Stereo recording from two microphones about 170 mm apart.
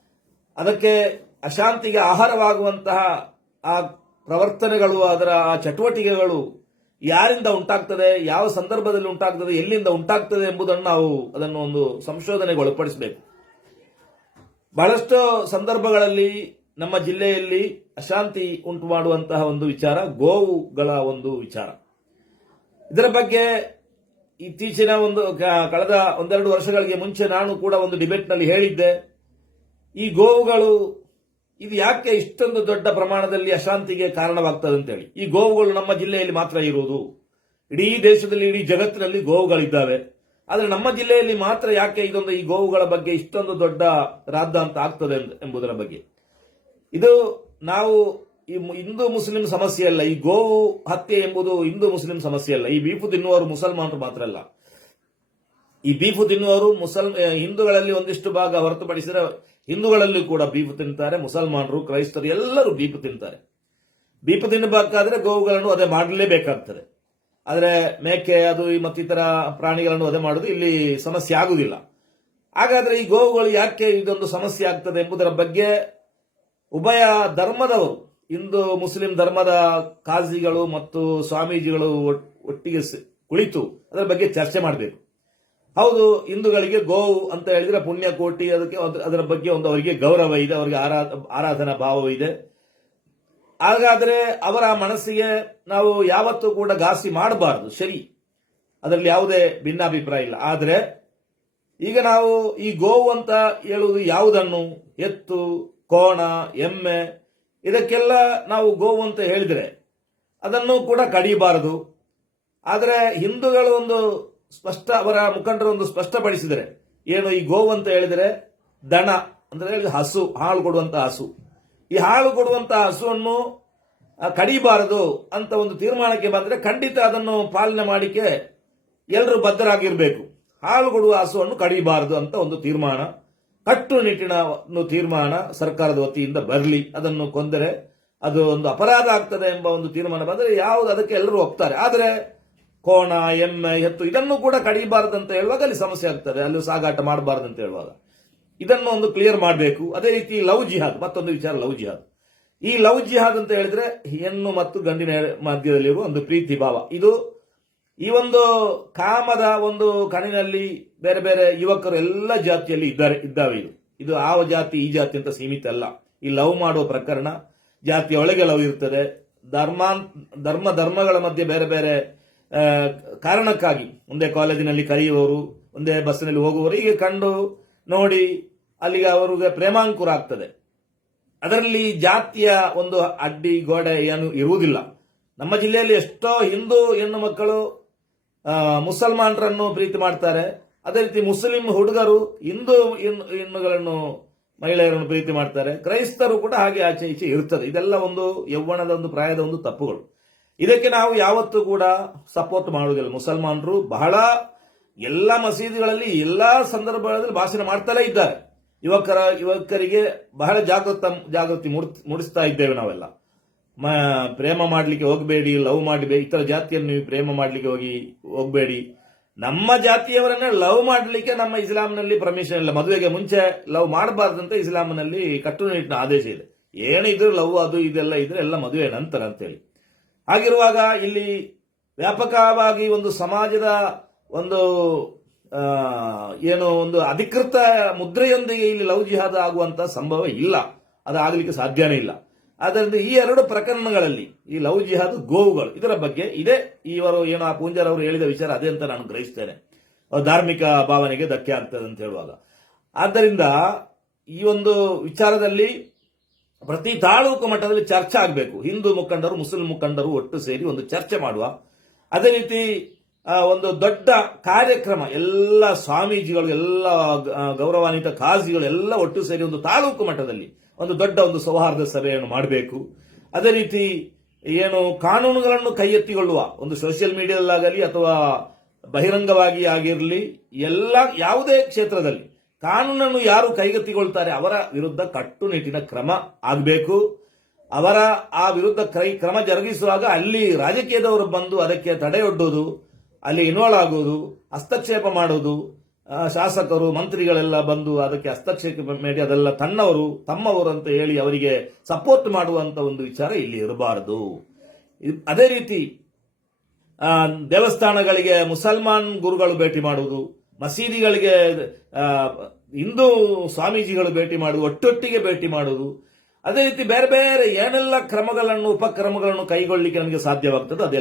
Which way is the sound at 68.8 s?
15° right (ahead or behind).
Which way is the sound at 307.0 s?
15° right (ahead or behind).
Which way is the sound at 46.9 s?
15° right (ahead or behind).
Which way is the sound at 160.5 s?
15° right (ahead or behind).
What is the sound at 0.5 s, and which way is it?
A man's voice, 15° right (ahead or behind).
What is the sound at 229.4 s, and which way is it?
A man's voice, 15° right (ahead or behind).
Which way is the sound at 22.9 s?
15° right (ahead or behind).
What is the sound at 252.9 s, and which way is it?
A man's voice, 15° right (ahead or behind).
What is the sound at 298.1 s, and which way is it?
Speech, 15° right (ahead or behind).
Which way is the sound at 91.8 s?
15° right (ahead or behind).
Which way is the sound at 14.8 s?
15° right (ahead or behind).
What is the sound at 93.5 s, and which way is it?
Speech, 15° right (ahead or behind).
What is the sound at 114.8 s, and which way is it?
A man's voice, 15° right (ahead or behind).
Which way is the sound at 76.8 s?
15° right (ahead or behind).